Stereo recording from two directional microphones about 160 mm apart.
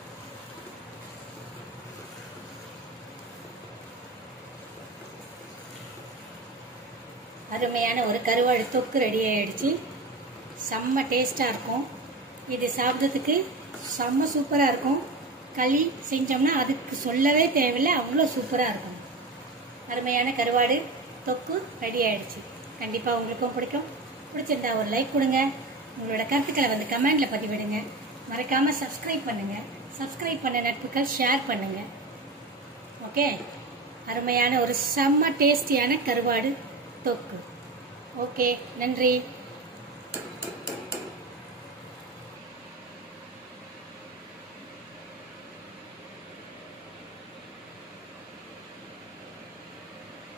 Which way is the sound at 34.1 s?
65° right (ahead or behind).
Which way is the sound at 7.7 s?
60° right (ahead or behind).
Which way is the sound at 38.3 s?
60° right (ahead or behind).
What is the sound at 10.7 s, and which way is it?
A woman's voice, 60° right (ahead or behind).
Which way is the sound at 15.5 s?
55° right (ahead or behind).